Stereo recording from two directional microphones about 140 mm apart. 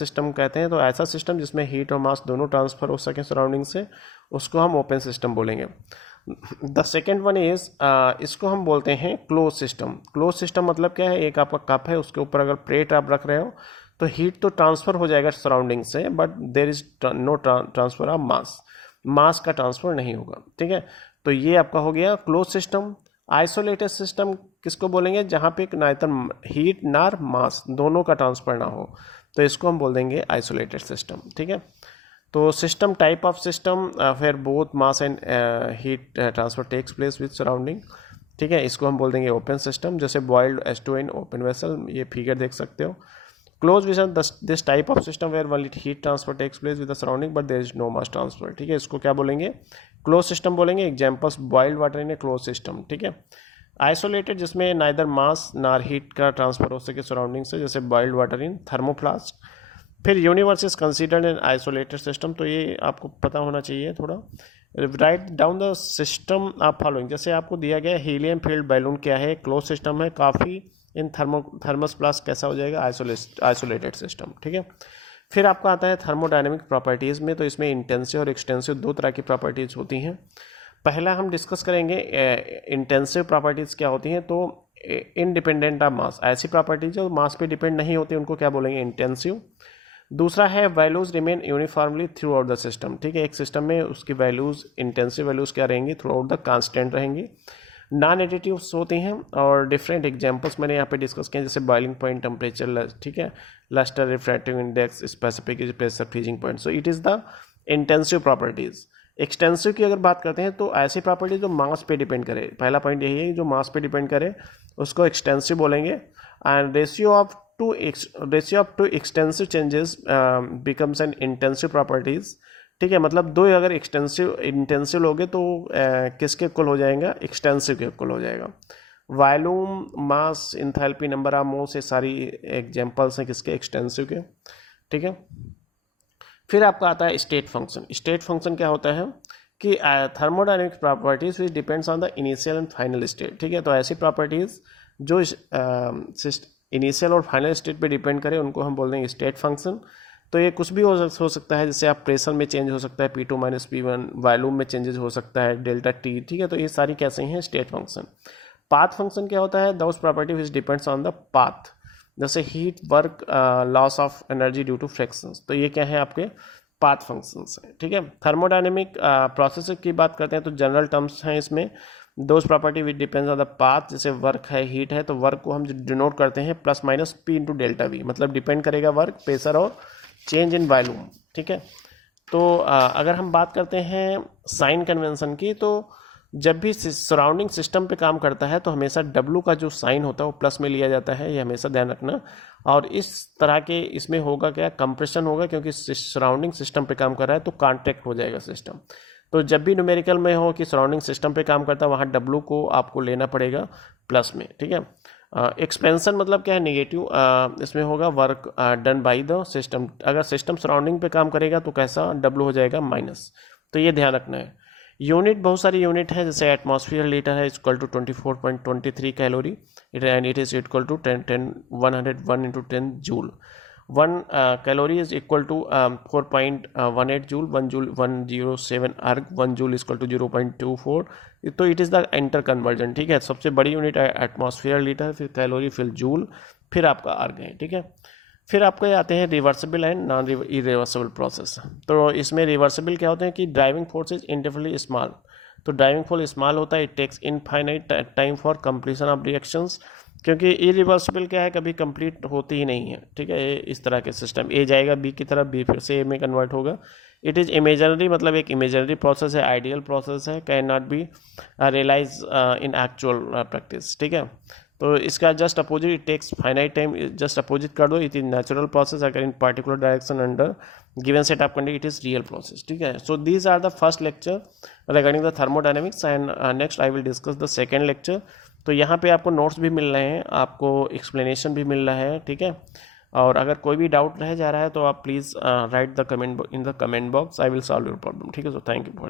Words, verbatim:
System कहते हैं। तो ऐसा सिस्टम जिसमें हीट और मास दोनों ट्रांसफ़र हो सकें सराउंडिंग से, उसको हम ओपन सिस्टम बोलेंगे। द सेकेंड वन इज़, इसको हम बोलते हैं क्लोज सिस्टम। क्लोज सिस्टम मतलब क्या है, एक आपका कप है, उसके ऊपर अगर प्लेट आप रख रहे हो तो हीट तो ट्रांसफ़र हो जाएगा सराउंडिंग से, but there is no transfer of mass, मास का ट्रांसफ़र नहीं होगा, ठीक है। तो ये आपका हो गया क्लोज सिस्टम। आइसोलेटेड सिस्टम किसको बोलेंगे, जहाँ पे ना इतना हीट ना मास दोनों का ट्रांसफ़र ना हो, तो इसको हम बोल देंगे आइसोलेटेड सिस्टम, ठीक है। तो सिस्टम, टाइप ऑफ सिस्टम फिर both mass and heat transfer takes place with surrounding, ठीक है, इसको हम बोल देंगे ओपन सिस्टम। जैसे boiled H two in open vessel, ये फिगर देख सकते हो। Close vision, this type of system where only heat transfer takes place with the surrounding but there is no mass transfer, ठीक है, इसको क्या बोलेंगे, क्लोज सिस्टम बोलेंगे। Examples boiled water in A close system, ठीक है। आइसोलेटेड, जिसमें neither मास नार हीट का ट्रांसफर हो सके सराउंडिंग से, जैसे बॉइल्ड वाटर इन थर्मोफ्लास्क। फिर universe is considered an isolated system, तो ये आपको पता होना चाहिए थोड़ा। राइट डाउन द सिस्टम आप फॉलोइंग, जैसे आपको दिया गया हीलियम फील्ड बैलून क्या है, क्लोज सिस्टम है, काफ़ी इन थर्मो थर्मस फ्लास्क कैसा हो जाएगा, आइसोलेट आइसोलेटेड सिस्टम, ठीक है। फिर आपका आता है थर्मोडायनेमिक प्रॉपर्टीज़ में, तो इसमें इंटेंसिव और एक्सटेंसिव दो तरह की प्रॉपर्टीज़ होती हैं। पहला हम डिस्कस करेंगे इंटेंसिव प्रॉपर्टीज़ क्या होती हैं, तो इनडिपेंडेंट ऑफ मास, ऐसी प्रॉपर्टीज जो मास पे डिपेंड नहीं होती उनको क्या बोलेंगे, इंटेंसिव। दूसरा है values remain uniformly through out the system, ठीक है, एक सिस्टम में उसकी वैल्यूज़, इंटेंसिव वैल्यूज़ क्या रहेंगी, थ्रू आउट द कांस्टेंट रहेंगी। नॉन एडिटिव्स होती हैं, और डिफरेंट एग्जांपल्स मैंने यहाँ पे डिस्कस किए, जैसे बॉइलिंग पॉइंट, टेम्परेचर, ठीक है, lustre, refractive index, specific pressure, freezing point. So it is the intensive properties. Extensive की अगर बात करते हैं तो ऐसी प्रॉपर्टीज जो मास पे डिपेंड करे, पहला पॉइंट यही है, जो मास पे डिपेंड करे उसको एक्सटेंसिव बोलेंगे। And ratio of two ratio of to extensive changes becomes N intensive properties, ठीक है, मतलब दो अगर एक्सटेंसिव इंटेंसिव लोगे तो uh, किसके इक्वल हो जाएगा, एक्सटेंसिव के इक्वल हो जाएगा। Volume, mass, enthalpy, number of moles, ये सारी एग्जांपल्स हैं किसके, एक्सटेंसिव के, ठीक है। फिर आपका आता है स्टेट फंक्शन। स्टेट फंक्शन क्या होता है कि thermodynamic properties which depends on the initial and final state, ठीक है, तो ऐसी प्रॉपर्टीज जो इनिशियल और फाइनल स्टेट पे डिपेंड करें उनको हम बोल देंगे स्टेट फंक्शन। तो ये कुछ भी हो, हो सकता है, जैसे आप प्रेशर में चेंज हो सकता है, P to minus P one, volume में चेंजेस हो सकता है, डेल्टा टी, ठीक है, तो ये सारी कैसे हैं, स्टेट फंक्शन। पाथ फंक्शन क्या होता है, those property which depends on the path, जैसे heat, work, loss of energy due to frictions, तो ये क्या है आपके पाथ फंक्शंस हैं, ठीक है। थर्मोडायनेमिक प्रोसेस की बात करते हैं तो जनरल टर्म्स हैं इसमें, those property which depends on the path, जैसे वर्क है, हीट है, तो वर्क को हम डिनोट करते हैं plus minus P into delta we, मतलब डिपेंड करेगा वर्क, प्रेशर और चेंज इन वॉल्यूम, ठीक है। तो uh, अगर हम बात करते हैं साइन कन्वेंशन की, तो जब भी सराउंडिंग सिस्टम पे काम करता है तो हमेशा W का जो साइन होता है वो प्लस में लिया जाता है, ये हमेशा ध्यान रखना। और इस तरह के इसमें होगा क्या, कंप्रेशन होगा, क्योंकि सराउंडिंग सिस्टम पे काम कर रहा है तो कॉन्ट्रैक्ट हो जाएगा सिस्टम। तो जब भी न्यूमेरिकल में हो कि सराउंडिंग सिस्टम पे काम करता है वहाँ W को आपको लेना पड़ेगा प्लस में, ठीक है। एक्सपेंशन uh, मतलब क्या है, नेगेटिव, uh, इसमें होगा work done by the system, अगर सिस्टम सराउंडिंग पे काम करेगा तो कैसा W हो जाएगा माइनस, तो ये ध्यान रखना है। यूनिट, बहुत सारी यूनिट है, जैसे एटमॉस्फेयर लीटर है equal to twenty four point two three calorie, and it is equal to ten ten one hundred one into ten joule. One calorie is equal to four point one eight joule, one joule one zero seven अर्ग, one joule equal to zero point two four, तो it is the inter conversion, ठीक है। सबसे बड़ी unit है atmosphere litre, फिर calorie, फिर joule, फिर आपका अर्ग है, ठीक है। फिर आपके आते हैं reversible and non irreversible process. तो इसमें रिवर्सिबल क्या होते हैं कि ड्राइविंग फोर्स इज इंटरफली स्मॉल, तो ड्राइविंग फोर्स स्मॉल होता है, it takes infinite time for completion of reactions, क्योंकि इरिवर्सिबल क्या है, कभी कंप्लीट होती ही नहीं है, ठीक है। इस तरह के सिस्टम, ए जाएगा बी की तरफ, बी फिर से ए में कन्वर्ट होगा। इट इज़ इमेजनरी, मतलब एक इमेजनरी प्रोसेस है, आइडियल प्रोसेस है, can not be realise in actual practice, ठीक है। तो इसका just opposite, it takes finite time, just opposite कर दो, इट इज नेचुरल प्रोसेस, अगर इन particular direction under given set of condition, it is real process, ठीक है। So these are the first lecture regarding the thermodynamics, and next I will discuss the second lecture. तो यहाँ पे आपको notes भी मिल रहे हैं, आपको एक्सप्लेनेशन भी मिल रहा है, ठीक है। और अगर कोई भी डाउट रह जा रहा है तो आप please write the comment in the comment box, I will solve your problem, ठीक है। So thank you for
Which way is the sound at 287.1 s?
55° left (ahead or behind).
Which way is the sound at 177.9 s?
35° left (ahead or behind).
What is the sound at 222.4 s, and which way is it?
Speech, 40° left (ahead or behind).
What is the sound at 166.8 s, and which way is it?
Speech, 45° left (ahead or behind).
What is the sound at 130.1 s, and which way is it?
Speech, 35° left (ahead or behind).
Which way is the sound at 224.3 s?
45° left (ahead or behind).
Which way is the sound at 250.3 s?
55° left (ahead or behind).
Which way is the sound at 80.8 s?
50° left (ahead or behind).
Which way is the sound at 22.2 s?
35° left (ahead or behind).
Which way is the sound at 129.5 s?
15° left (ahead or behind).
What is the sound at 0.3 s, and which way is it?
Speech, 40° left (ahead or behind).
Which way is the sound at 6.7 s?
45° left (ahead or behind).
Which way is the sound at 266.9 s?
45° left (ahead or behind).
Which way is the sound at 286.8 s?
40° left (ahead or behind).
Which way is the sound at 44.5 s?
45° left (ahead or behind).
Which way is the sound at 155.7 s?
35° left (ahead or behind).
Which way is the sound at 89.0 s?
45° left (ahead or behind).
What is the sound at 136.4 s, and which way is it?
Speech, 40° left (ahead or behind).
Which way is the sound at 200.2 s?
35° left (ahead or behind).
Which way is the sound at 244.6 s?
40° left (ahead or behind).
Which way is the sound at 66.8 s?
55° left (ahead or behind).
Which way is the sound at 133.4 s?
40° left (ahead or behind).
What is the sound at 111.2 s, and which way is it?
Speech, 30° left (ahead or behind).